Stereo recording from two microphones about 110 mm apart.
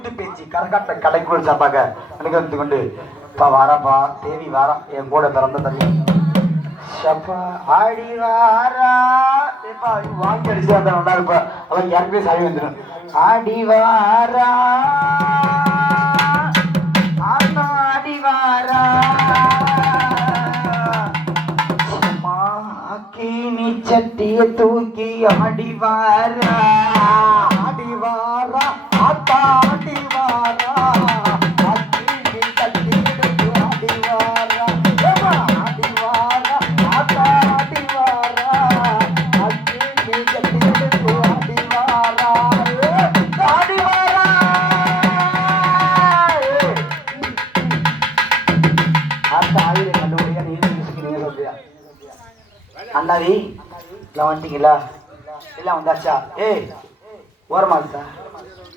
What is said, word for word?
பேச்சு கரகாட்ட கலைக்குள் சாப்பாக நிகழ்ந்து கொண்டு பா வாரப்பா தேவி வாரா என் கூட பிறந்த தண்ணி சப்பா ஆடி வாரா வாங்கி அடிச்சு வந்தா நல்லா இருப்பா அவன் யாருக்குமே சாமி வந்துடும் ஆடி வாரா ஆடி வாரா நீ சட்டிய தூக்கி ஆடி வாரா ஆடி வாரா ஆத்தா ஆடி வாரா நீ சட்டிய ஆடி வாரா ஆடி வாரா ஆத்தா ஆடி வாரா நீ சட்டிய ஆடி வாரா ஆடி வாரா ஆத்தா ஆயிரம் கண்டுபிடியா நீ சொல்லியா சொல்லியா அண்ணாவி எல்லாம் வந்துட்டீங்களா எல்லாம் வந்தாச்சா ஏய் ஓரமா இருக்கா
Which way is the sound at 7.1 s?
15° right (ahead or behind).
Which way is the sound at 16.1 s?
70° right (ahead or behind).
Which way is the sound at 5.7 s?
90° right.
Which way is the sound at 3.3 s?
10° right (ahead or behind).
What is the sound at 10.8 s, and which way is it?
A man's voice, centre (ahead or behind).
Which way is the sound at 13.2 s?
40° left (ahead or behind).